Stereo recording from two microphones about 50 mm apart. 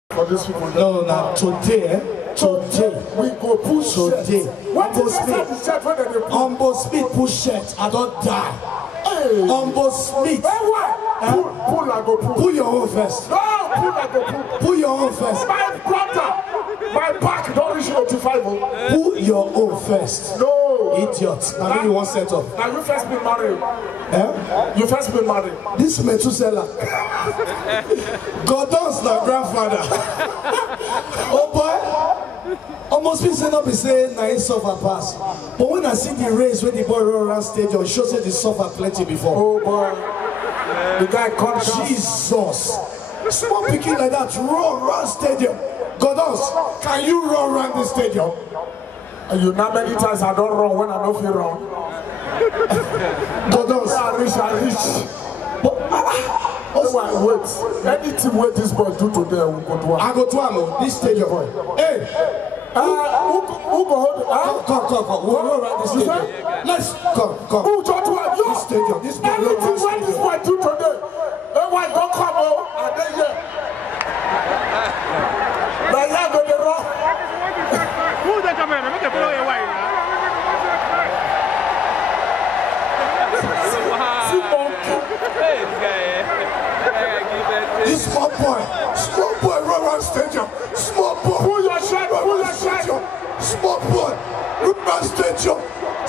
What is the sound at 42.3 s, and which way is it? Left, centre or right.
A man's voice, left.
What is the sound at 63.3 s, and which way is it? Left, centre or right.
A man's voice, left.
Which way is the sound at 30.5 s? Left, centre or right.
Left.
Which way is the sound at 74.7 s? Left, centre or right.
Right.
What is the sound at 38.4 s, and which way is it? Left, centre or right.
Speech, left.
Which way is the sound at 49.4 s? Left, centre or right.
Left.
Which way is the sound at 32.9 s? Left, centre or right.
Left.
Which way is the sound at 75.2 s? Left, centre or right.
Right.